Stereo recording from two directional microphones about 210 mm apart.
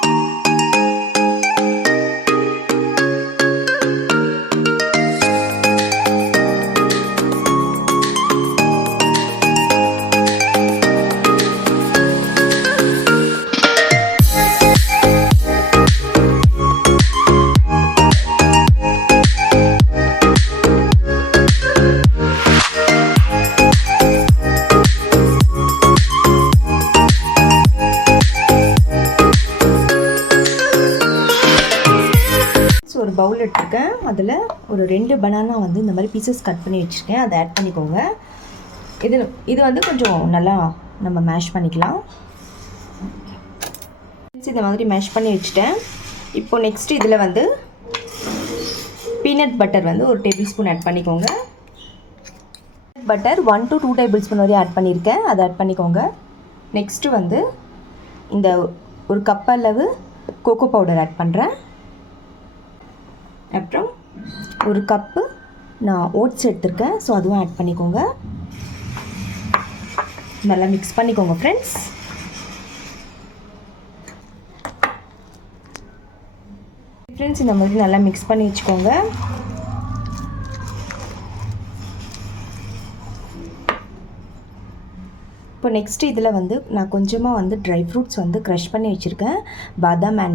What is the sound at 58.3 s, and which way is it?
A woman's voice, 20° left (ahead or behind).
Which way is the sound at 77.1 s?
35° left (ahead or behind).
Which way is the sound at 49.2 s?
30° left (ahead or behind).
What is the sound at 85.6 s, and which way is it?
A woman's voice, 30° left (ahead or behind).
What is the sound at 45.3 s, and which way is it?
Speech, 35° left (ahead or behind).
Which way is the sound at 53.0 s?
25° left (ahead or behind).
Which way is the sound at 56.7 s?
40° left (ahead or behind).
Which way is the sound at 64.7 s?
20° left (ahead or behind).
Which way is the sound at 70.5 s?
45° left (ahead or behind).